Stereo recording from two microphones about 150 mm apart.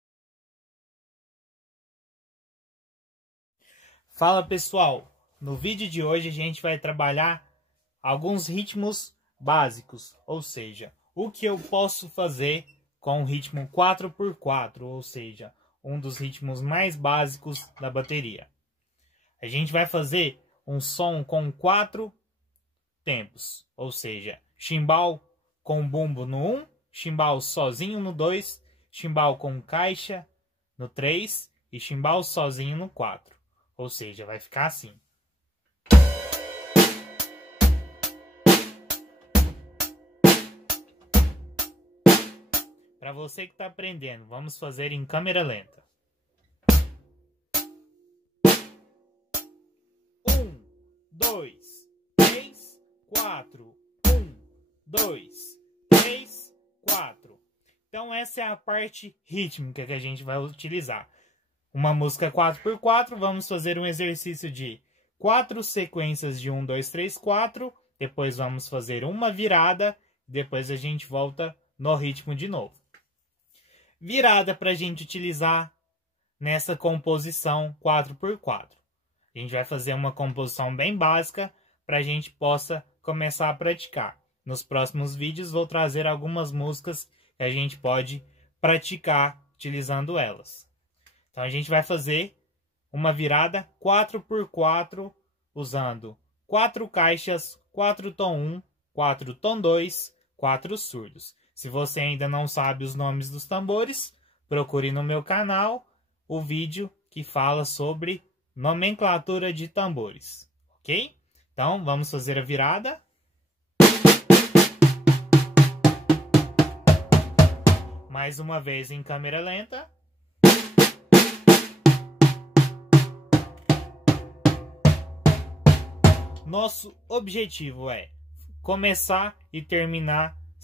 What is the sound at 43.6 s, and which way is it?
Speech, 45° left (ahead or behind).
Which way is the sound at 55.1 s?
45° left (ahead or behind).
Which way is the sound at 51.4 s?
40° left (ahead or behind).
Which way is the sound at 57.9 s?
50° left (ahead or behind).